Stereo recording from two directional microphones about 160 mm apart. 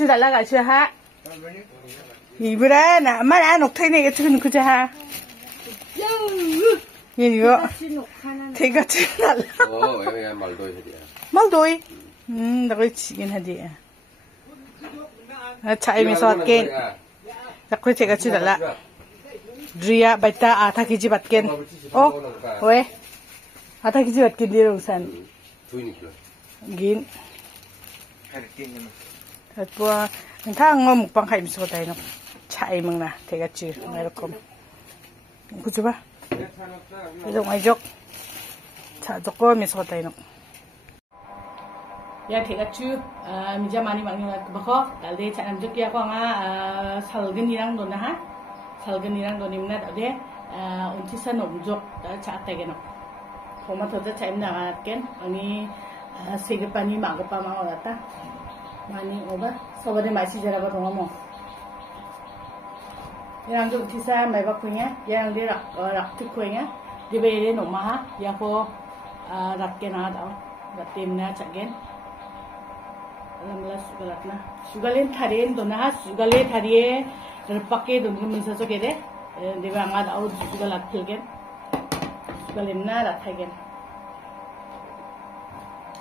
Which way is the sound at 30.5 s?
Centre (ahead or behind).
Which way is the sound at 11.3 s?
Centre (ahead or behind).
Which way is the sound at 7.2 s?
Centre (ahead or behind).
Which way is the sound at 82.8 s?
10° right (ahead or behind).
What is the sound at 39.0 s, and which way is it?
Speech, 10° right (ahead or behind).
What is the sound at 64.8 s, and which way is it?
Speech, 20° right (ahead or behind).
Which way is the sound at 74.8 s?
10° right (ahead or behind).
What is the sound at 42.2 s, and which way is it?
Speech, 10° right (ahead or behind).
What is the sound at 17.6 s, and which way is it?
Speech, centre (ahead or behind).